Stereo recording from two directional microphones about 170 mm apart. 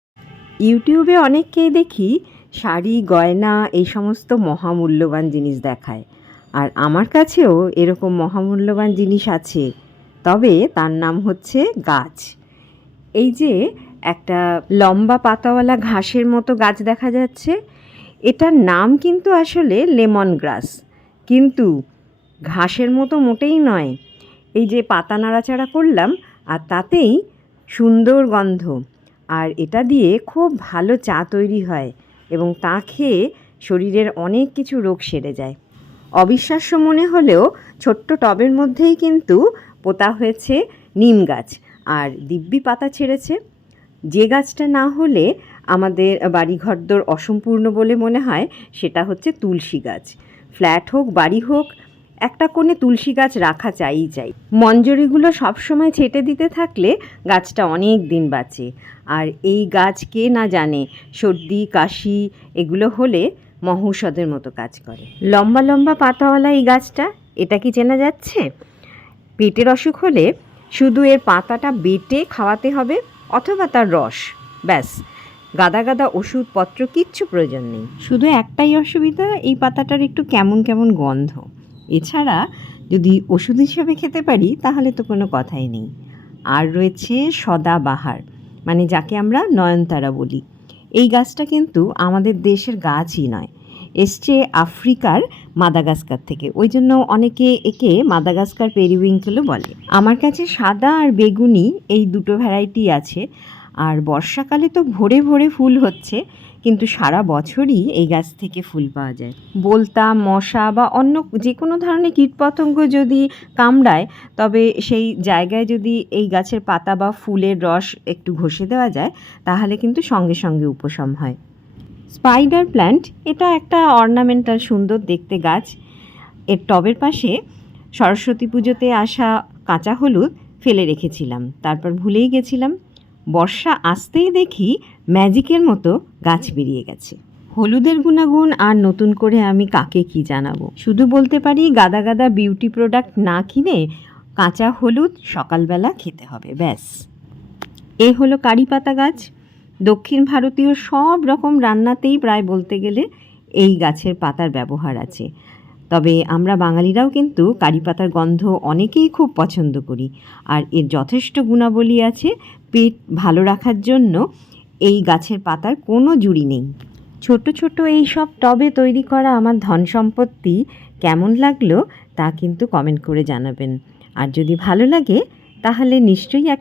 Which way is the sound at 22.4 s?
5° left (ahead or behind).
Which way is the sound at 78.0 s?
30° left (ahead or behind).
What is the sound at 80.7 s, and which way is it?
Speech, centre (ahead or behind).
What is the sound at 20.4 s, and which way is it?
A woman's voice, centre (ahead or behind).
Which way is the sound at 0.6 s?
15° left (ahead or behind).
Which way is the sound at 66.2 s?
15° left (ahead or behind).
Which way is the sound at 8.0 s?
5° left (ahead or behind).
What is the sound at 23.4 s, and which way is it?
A woman's voice, 5° left (ahead or behind).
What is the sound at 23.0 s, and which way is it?
Speech, 10° right (ahead or behind).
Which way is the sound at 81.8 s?
25° left (ahead or behind).